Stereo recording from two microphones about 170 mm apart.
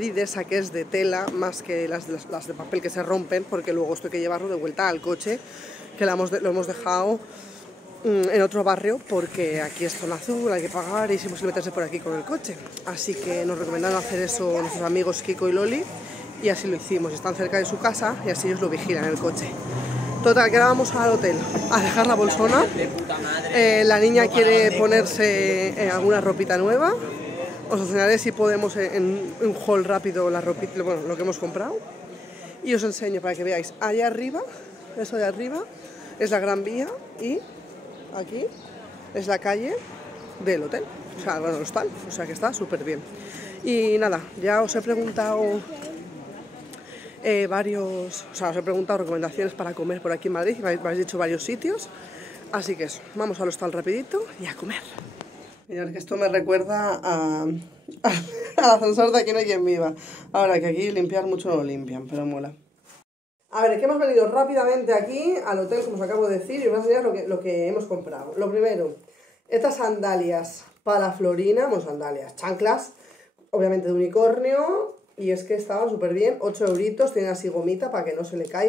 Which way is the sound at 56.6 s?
30° right (ahead or behind).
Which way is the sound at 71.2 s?
Centre (ahead or behind).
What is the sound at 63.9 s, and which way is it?
Speech, 10° right (ahead or behind).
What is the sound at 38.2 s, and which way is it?
Speech, 25° left (ahead or behind).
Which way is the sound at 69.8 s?
20° left (ahead or behind).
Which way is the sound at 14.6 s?
15° left (ahead or behind).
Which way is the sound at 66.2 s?
Centre (ahead or behind).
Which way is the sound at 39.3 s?
Centre (ahead or behind).